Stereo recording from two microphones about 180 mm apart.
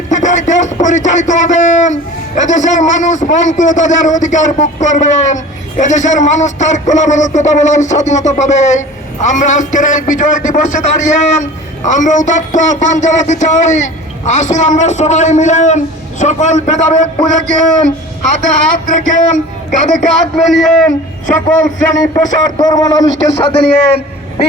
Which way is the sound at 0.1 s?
45° left (ahead or behind).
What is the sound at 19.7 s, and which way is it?
Speech, 40° left (ahead or behind).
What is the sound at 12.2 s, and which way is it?
Speech, 45° left (ahead or behind).